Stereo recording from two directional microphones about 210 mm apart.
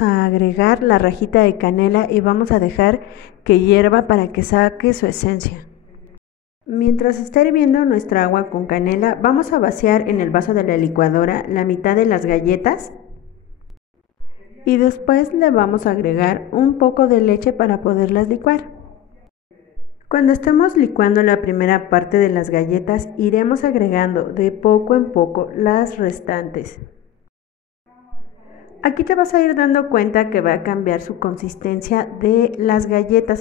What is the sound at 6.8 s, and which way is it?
A woman's voice, 45° left (ahead or behind).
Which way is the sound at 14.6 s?
45° left (ahead or behind).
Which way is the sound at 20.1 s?
40° left (ahead or behind).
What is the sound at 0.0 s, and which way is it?
A woman's voice, 50° left (ahead or behind).